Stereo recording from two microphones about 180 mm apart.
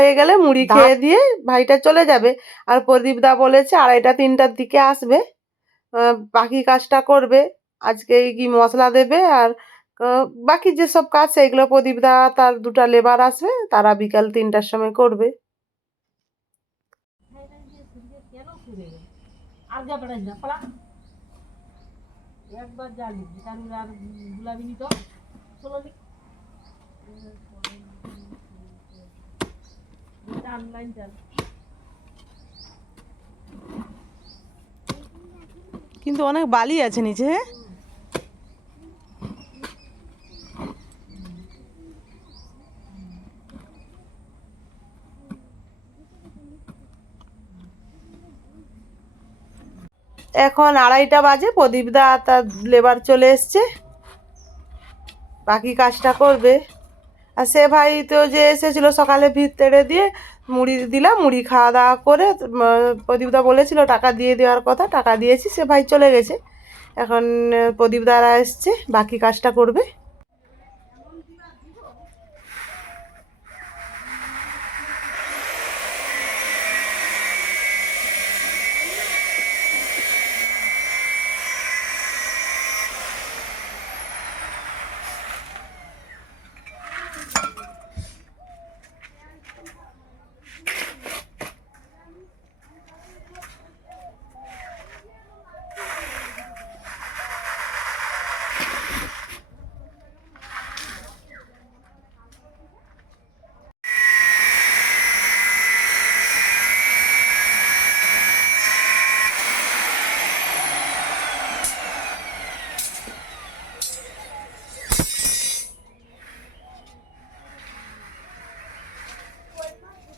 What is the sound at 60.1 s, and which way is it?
Speech, 10° right (ahead or behind).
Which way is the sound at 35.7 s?
Centre (ahead or behind).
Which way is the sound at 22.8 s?
20° right (ahead or behind).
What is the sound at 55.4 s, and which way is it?
Speech, 10° right (ahead or behind).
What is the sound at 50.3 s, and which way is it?
Speech, 10° right (ahead or behind).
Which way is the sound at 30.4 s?
45° right (ahead or behind).